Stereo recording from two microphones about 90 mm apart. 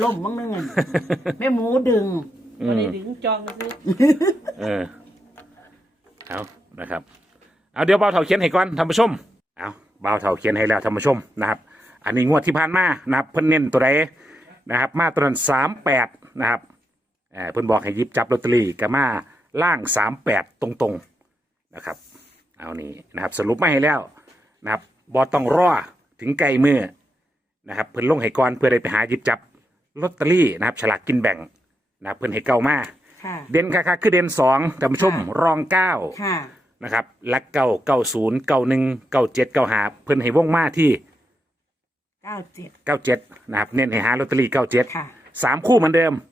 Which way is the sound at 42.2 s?
30° left (ahead or behind).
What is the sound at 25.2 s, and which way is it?
Speech, 15° right (ahead or behind).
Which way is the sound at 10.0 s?
20° right (ahead or behind).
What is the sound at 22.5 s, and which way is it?
Speech, 25° right (ahead or behind).